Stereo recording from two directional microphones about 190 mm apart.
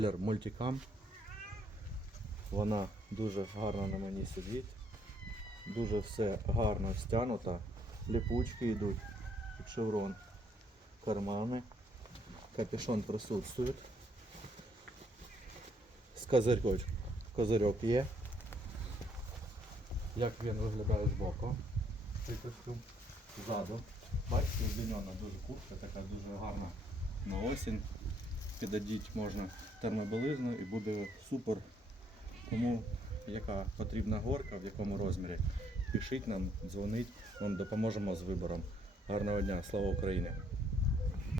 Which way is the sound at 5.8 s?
25° right (ahead or behind).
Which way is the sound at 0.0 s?
25° right (ahead or behind).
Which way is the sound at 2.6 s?
20° right (ahead or behind).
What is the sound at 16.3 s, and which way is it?
Speech, 30° right (ahead or behind).